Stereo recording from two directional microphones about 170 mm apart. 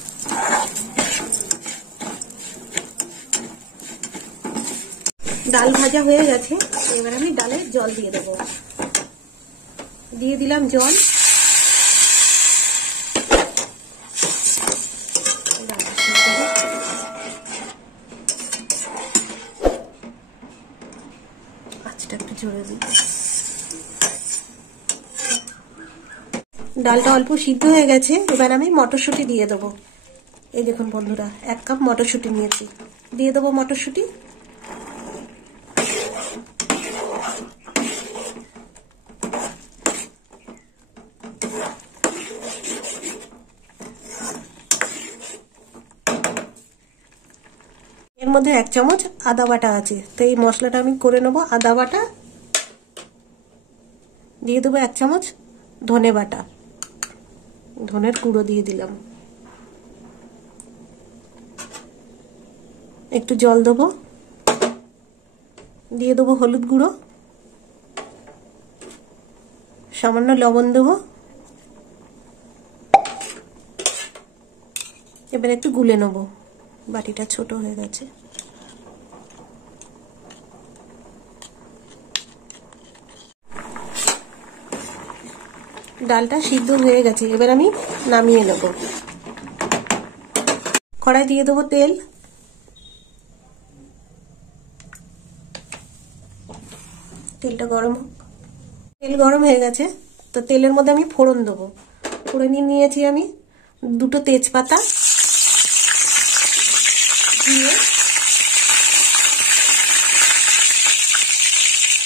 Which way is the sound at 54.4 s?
85° right.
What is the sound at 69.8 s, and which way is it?
Speech, 90° right.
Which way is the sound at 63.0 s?
80° right.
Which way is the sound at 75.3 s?
85° right.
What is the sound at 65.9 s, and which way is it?
Speech, 85° right.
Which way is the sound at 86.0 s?
75° right (ahead or behind).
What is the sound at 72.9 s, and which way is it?
Plop, centre (ahead or behind).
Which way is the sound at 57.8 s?
70° right (ahead or behind).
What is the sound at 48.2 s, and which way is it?
Speech, 85° right.